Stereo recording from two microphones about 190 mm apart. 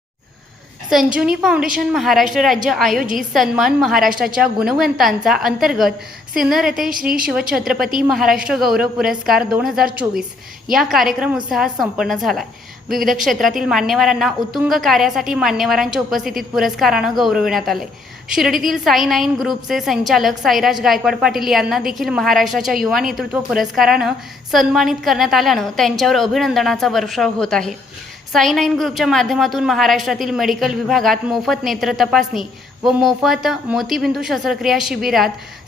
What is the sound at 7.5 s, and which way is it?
A woman's voice, centre (ahead or behind).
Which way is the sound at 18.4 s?
Centre (ahead or behind).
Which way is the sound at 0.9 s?
5° right (ahead or behind).